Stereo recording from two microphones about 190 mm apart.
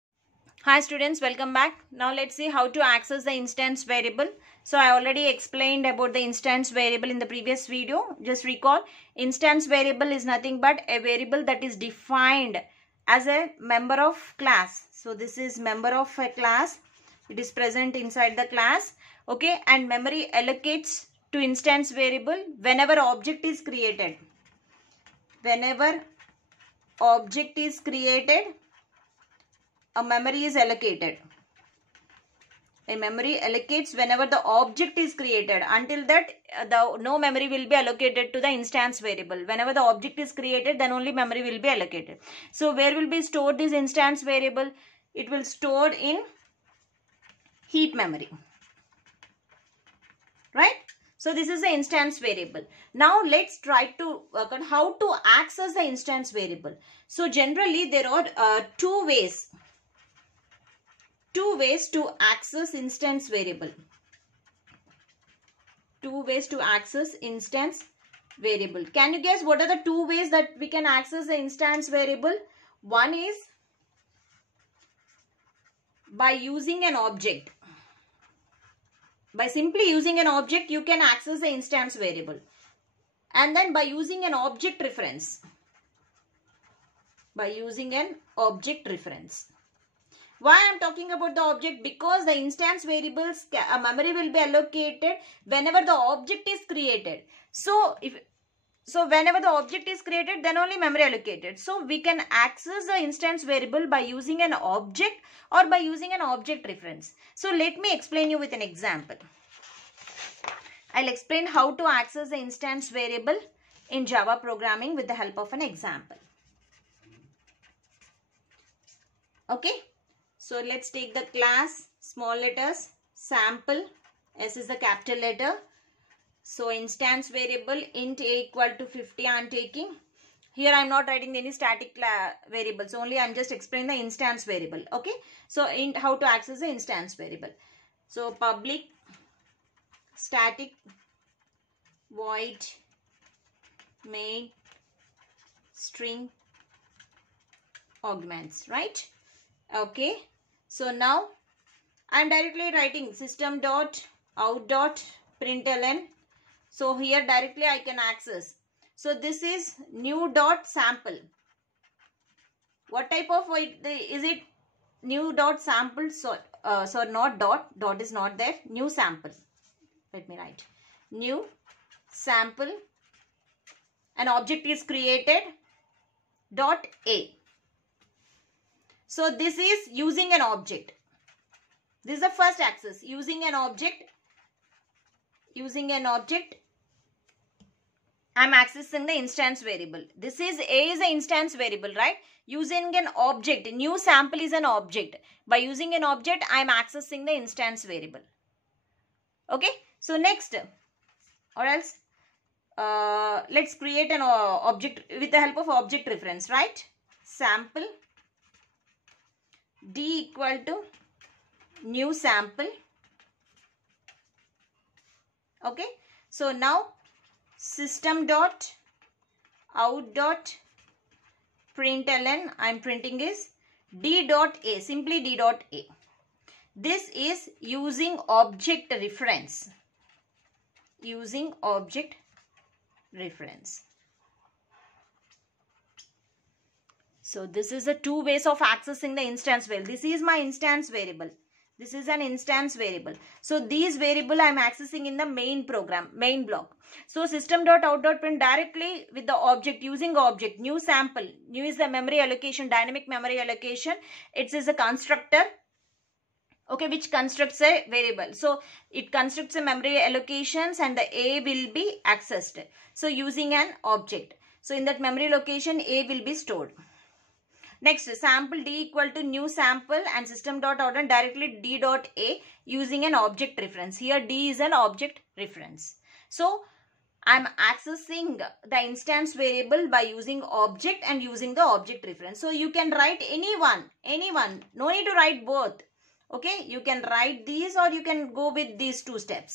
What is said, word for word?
Hi students, welcome back. Now let's see how to access the instance variable. So I already explained about the instance variable in the previous video. Just recall, instance variable is nothing but a variable that is defined as a member of class. So this is member of a class. It is present inside the class. Okay, and memory allocates to instance variable whenever object is created. Whenever object is created, a memory is allocated. A memory allocates whenever the object is created. Until that, the no memory will be allocated to the instance variable. Whenever the object is created, then only memory will be allocated. So where will be stored this instance variable? It will stored in heap memory. Right? So this is the instance variable. Now let's try to work out how to access the instance variable. So generally there are uh, two ways. Two ways to access instance variable. Two ways to access instance variable. Can you guess what are the two ways that we can access the instance variable? One is by using an object. By simply using an object, you can access the instance variable. And then by using an object reference. By using an object reference. Why I am talking about the object? Because the instance variables uh, memory will be allocated whenever the object is created. So, if so whenever the object is created, then only memory allocated. So, we can access the instance variable by using an object or by using an object reference. So, let me explain you with an example. I'll explain how to access the instance variable in Java programming with the help of an example. Okay. So let's take the class, small letters, sample, S is the capital letter. So instance variable int a equal to fifty I am taking. Here I am not writing any static variables, only I am just explaining the instance variable. Okay. So int, how to access the instance variable. So public static void main string augments, right? Okay. So now I am directly writing system dot out dot println. So here directly I can access. So this is new dot sample. What type of is it? New dot sample. So uh, so not dot. Dot is not there. New sample. Let me write. New sample. An object is created. Dot a. So this is using an object. This is the first access. Using an object. Using an object. I am accessing the instance variable. This is A is an instance variable, right? Using an object. New sample is an object. By using an object, I am accessing the instance variable. Okay. So next. Or else. Uh, let's create an uh, object with the help of object reference, right? Sample. D equal to new sample. Okay. So now system dot out dot println, I am printing is D dot A, simply D dot A. This is using object reference. Using object reference. So this is the two ways of accessing the instance variable. This is my instance variable. This is an instance variable. So these variable I am accessing in the main program, main block. So system.out.print directly with the object, using object, new sample. New is the memory allocation, dynamic memory allocation. It is a constructor. Okay, which constructs a variable. So it constructs a memory allocations and the A will be accessed. So using an object. So in that memory location, A will be stored. Next, sample D equal to new sample and system.out and directly D dot A using an object reference. Here D is an object reference. So I am accessing the instance variable by using object and using the object reference. So you can write any one, any one. No need to write both. Okay, you can write these or you can go with these two steps.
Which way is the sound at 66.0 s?
25° right (ahead or behind).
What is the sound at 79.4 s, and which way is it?
Speech, 30° right (ahead or behind).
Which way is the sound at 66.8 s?
25° right (ahead or behind).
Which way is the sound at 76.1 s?
25° right (ahead or behind).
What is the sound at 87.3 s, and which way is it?
Speech, 25° right (ahead or behind).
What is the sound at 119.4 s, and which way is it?
A woman's voice, 20° right (ahead or behind).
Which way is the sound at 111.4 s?
5° left (ahead or behind).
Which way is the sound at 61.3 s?
25° right (ahead or behind).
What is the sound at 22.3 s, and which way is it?
Speech, 5° right (ahead or behind).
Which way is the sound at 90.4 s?
25° right (ahead or behind).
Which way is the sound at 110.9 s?
Centre (ahead or behind).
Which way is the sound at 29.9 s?
20° right (ahead or behind).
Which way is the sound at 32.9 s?
20° right (ahead or behind).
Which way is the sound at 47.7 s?
15° right (ahead or behind).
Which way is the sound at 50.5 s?
20° right (ahead or behind).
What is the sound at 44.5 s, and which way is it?
Speech, 5° right (ahead or behind).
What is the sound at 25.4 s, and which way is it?
Speech, 20° right (ahead or behind).